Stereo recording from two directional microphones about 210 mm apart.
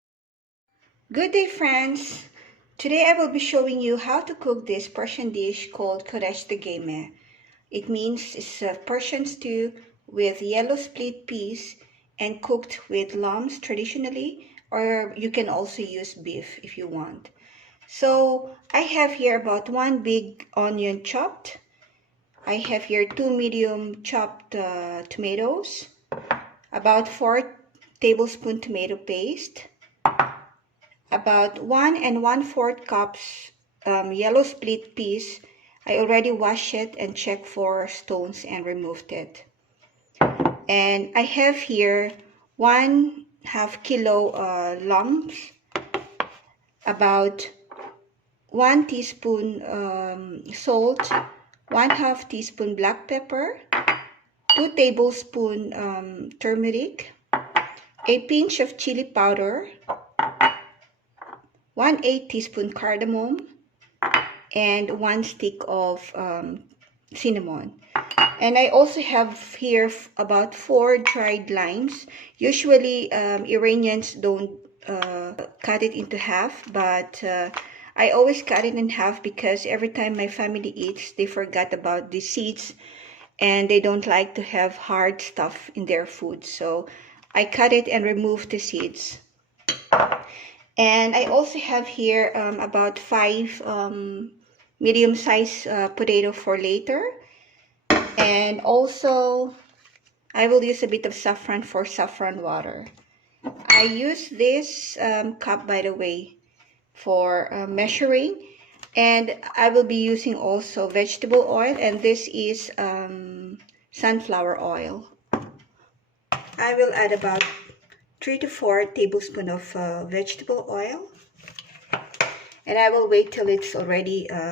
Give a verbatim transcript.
Good day, friends! Today I will be showing you how to cook this Persian dish called Koresh Game. It means it's a Persian stew with yellow split peas and cooked with lambs traditionally, or you can also use beef if you want. So I have here about one big onion chopped. I have here two medium chopped uh, tomatoes, about four tablespoons tomato paste, about one and one fourth cups um, yellow split peas. I already washed it and checked for stones and removed it. And I have here one half kilo uh, lambs, about one teaspoon um, salt, one half teaspoon black pepper, two tablespoons um, turmeric, a pinch of chili powder, one eighth teaspoon cardamom, and one stick of um, cinnamon. And I also have here about four dried limes. Usually um, Iranians don't uh, cut it into half, but uh, I always cut it in half because every time my family eats, they forget about the seeds and they don't like to have hard stuff in their food. So I cut it and remove the seeds. And I also have here um, about five um, medium-sized uh, potato for later. And also, I will use a bit of saffron for saffron water. I use this um, cup, by the way, for uh, measuring. And I will be using also vegetable oil, and this is um, sunflower oil. I will add about three to four tablespoons of uh, vegetable oil, and I will wait till it's already uh,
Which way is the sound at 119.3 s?
55° left (ahead or behind).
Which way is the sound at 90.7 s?
35° right (ahead or behind).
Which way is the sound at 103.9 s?
35° right (ahead or behind).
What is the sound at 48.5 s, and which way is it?
A woman's voice, 35° right (ahead or behind).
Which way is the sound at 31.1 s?
35° right (ahead or behind).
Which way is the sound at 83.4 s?
35° right (ahead or behind).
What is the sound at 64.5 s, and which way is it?
Speech, 35° right (ahead or behind).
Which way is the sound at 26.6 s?
35° right (ahead or behind).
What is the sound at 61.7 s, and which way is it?
A woman's voice, 35° right (ahead or behind).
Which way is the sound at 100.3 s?
40° right (ahead or behind).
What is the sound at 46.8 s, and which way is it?
A woman's voice, 35° right (ahead or behind).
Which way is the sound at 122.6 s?
60° left (ahead or behind).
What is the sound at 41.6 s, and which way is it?
A woman's voice, 35° right (ahead or behind).